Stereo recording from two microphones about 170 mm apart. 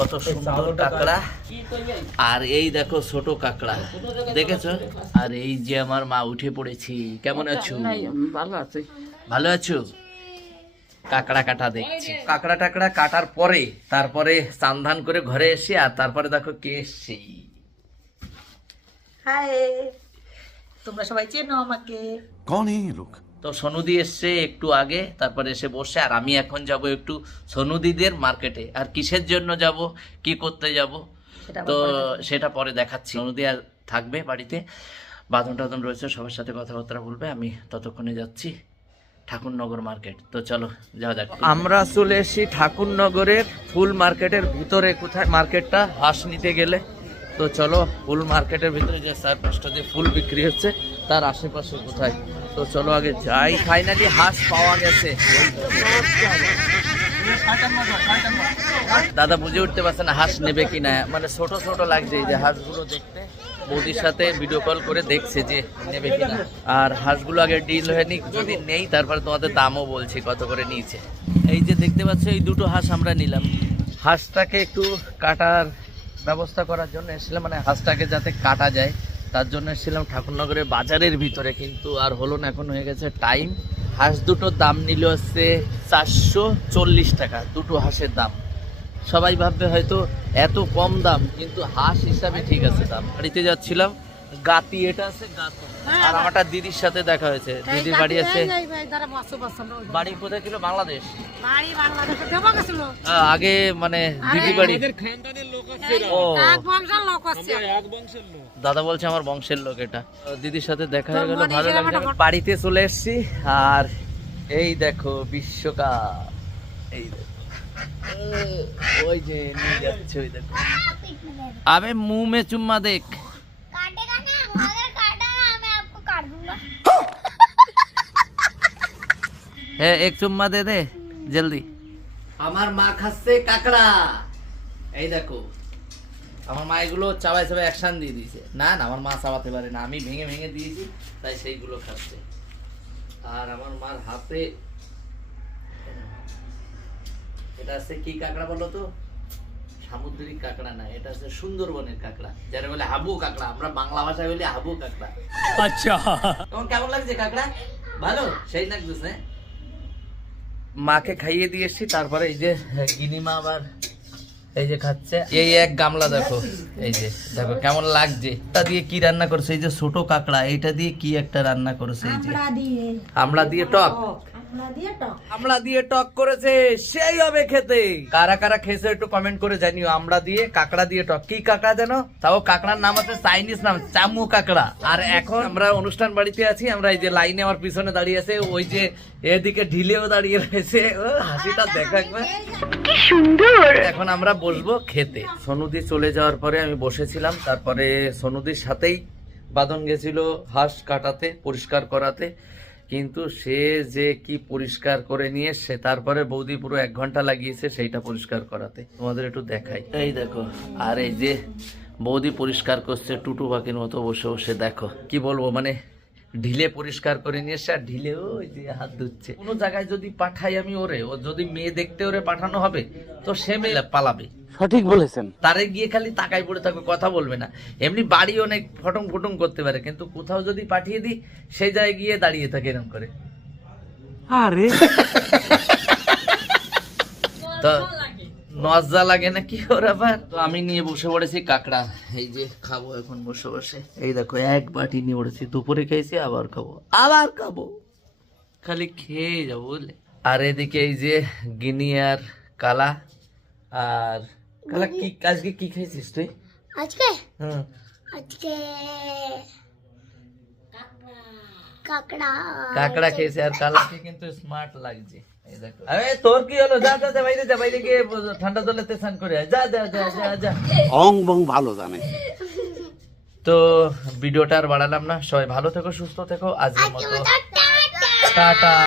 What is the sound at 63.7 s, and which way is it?
Speech, 10° right (ahead or behind).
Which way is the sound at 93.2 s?
5° left (ahead or behind).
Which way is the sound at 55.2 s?
20° right (ahead or behind).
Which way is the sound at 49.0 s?
45° right (ahead or behind).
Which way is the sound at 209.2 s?
10° right (ahead or behind).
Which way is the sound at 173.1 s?
10° right (ahead or behind).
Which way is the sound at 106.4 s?
35° right (ahead or behind).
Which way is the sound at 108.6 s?
Centre (ahead or behind).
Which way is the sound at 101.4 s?
40° right (ahead or behind).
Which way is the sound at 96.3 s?
Centre (ahead or behind).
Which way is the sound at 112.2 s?
10° right (ahead or behind).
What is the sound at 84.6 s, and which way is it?
Speech, 15° right (ahead or behind).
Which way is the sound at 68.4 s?
10° right (ahead or behind).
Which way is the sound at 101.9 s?
20° right (ahead or behind).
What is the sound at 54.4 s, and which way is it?
A man's voice, 25° right (ahead or behind).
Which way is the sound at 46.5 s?
10° right (ahead or behind).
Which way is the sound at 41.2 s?
15° right (ahead or behind).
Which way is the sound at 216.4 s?
5° left (ahead or behind).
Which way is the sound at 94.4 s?
10° right (ahead or behind).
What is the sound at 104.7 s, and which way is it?
A man's voice, 85° right.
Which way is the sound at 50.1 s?
20° right (ahead or behind).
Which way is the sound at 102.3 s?
35° right (ahead or behind).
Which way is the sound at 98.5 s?
25° right (ahead or behind).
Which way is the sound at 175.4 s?
10° right (ahead or behind).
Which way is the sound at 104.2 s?
25° right (ahead or behind).